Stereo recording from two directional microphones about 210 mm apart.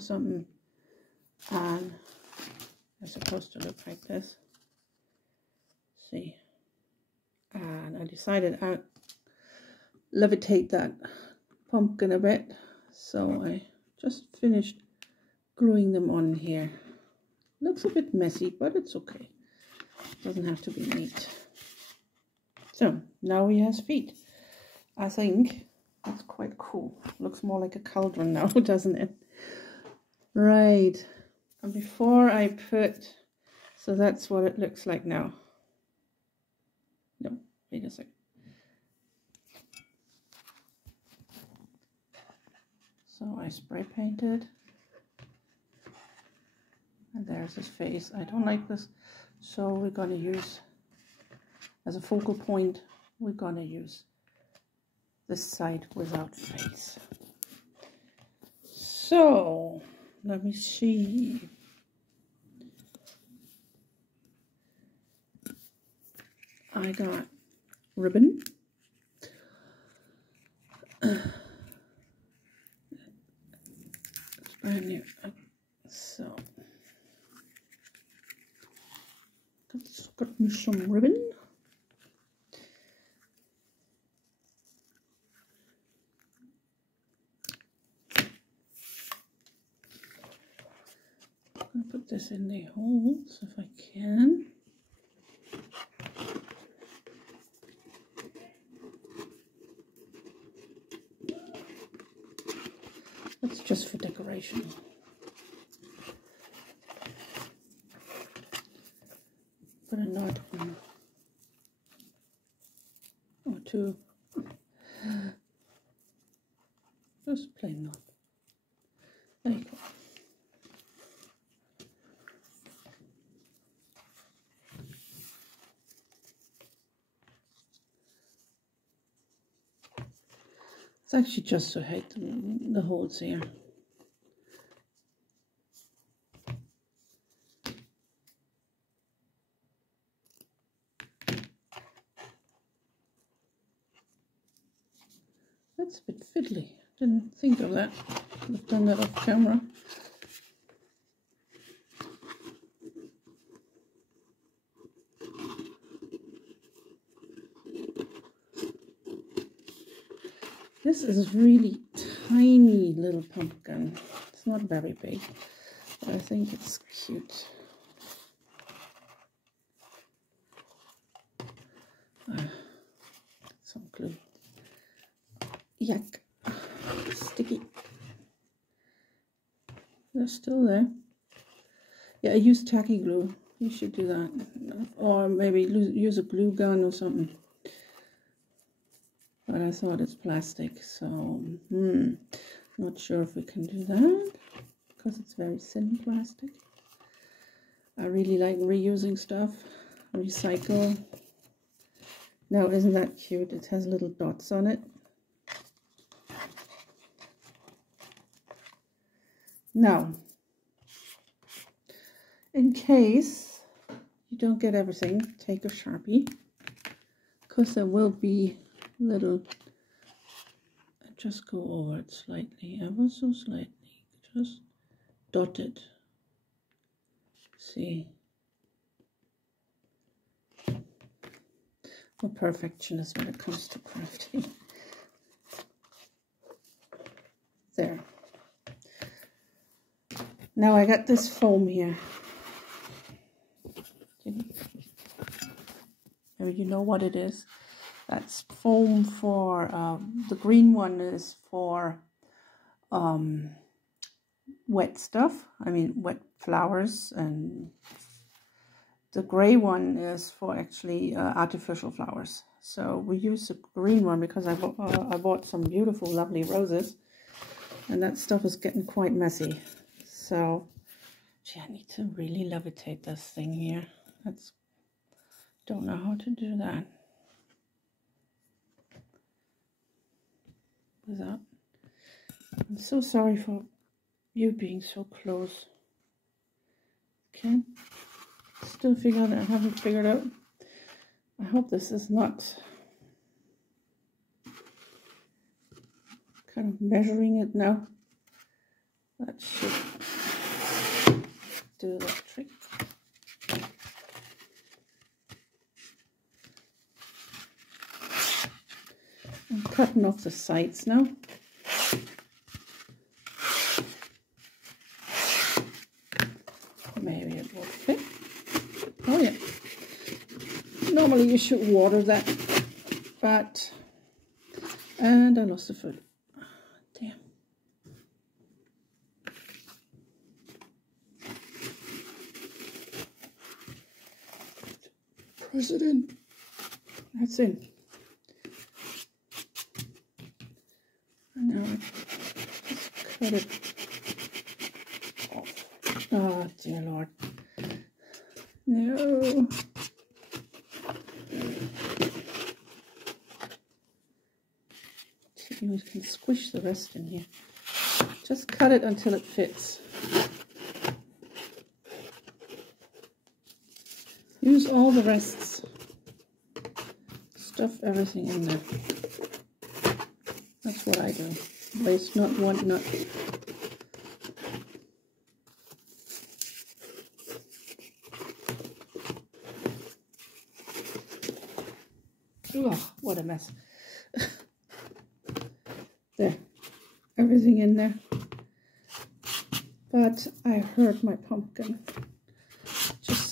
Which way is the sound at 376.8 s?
40° right (ahead or behind).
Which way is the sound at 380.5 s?
35° right (ahead or behind).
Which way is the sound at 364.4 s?
25° right (ahead or behind).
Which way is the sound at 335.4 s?
20° right (ahead or behind).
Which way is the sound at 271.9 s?
10° right (ahead or behind).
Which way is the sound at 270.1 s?
20° right (ahead or behind).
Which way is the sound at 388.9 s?
25° right (ahead or behind).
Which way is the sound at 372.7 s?
35° right (ahead or behind).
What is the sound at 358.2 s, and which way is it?
Speech, 20° right (ahead or behind).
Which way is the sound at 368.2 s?
35° right (ahead or behind).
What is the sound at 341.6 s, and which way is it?
Rub, 35° right (ahead or behind).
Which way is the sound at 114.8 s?
20° right (ahead or behind).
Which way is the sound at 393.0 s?
25° right (ahead or behind).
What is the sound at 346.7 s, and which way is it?
Speech, 40° right (ahead or behind).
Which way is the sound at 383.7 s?
15° right (ahead or behind).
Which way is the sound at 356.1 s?
25° right (ahead or behind).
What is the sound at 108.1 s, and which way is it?
Wood, 30° right (ahead or behind).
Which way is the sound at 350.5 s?
35° right (ahead or behind).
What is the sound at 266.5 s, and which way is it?
Speech, 10° right (ahead or behind).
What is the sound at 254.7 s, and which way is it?
Speech, 15° left (ahead or behind).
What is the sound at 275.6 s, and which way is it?
Speech, centre (ahead or behind).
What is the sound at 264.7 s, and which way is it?
Speech, 15° right (ahead or behind).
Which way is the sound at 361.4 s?
30° right (ahead or behind).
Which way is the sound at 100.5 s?
Centre (ahead or behind).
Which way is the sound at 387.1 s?
15° right (ahead or behind).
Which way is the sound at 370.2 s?
35° right (ahead or behind).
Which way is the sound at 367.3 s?
25° right (ahead or behind).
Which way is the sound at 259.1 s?
15° left (ahead or behind).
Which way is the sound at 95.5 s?
30° right (ahead or behind).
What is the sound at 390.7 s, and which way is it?
Speech, 30° right (ahead or behind).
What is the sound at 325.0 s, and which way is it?
Speech, 20° right (ahead or behind).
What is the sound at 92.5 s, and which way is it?
Speech, 25° right (ahead or behind).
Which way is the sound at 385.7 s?
20° right (ahead or behind).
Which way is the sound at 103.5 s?
25° right (ahead or behind).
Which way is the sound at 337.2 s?
15° right (ahead or behind).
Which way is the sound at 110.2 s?
20° right (ahead or behind).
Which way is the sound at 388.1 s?
Centre (ahead or behind).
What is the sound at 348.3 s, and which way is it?
Speech, 25° right (ahead or behind).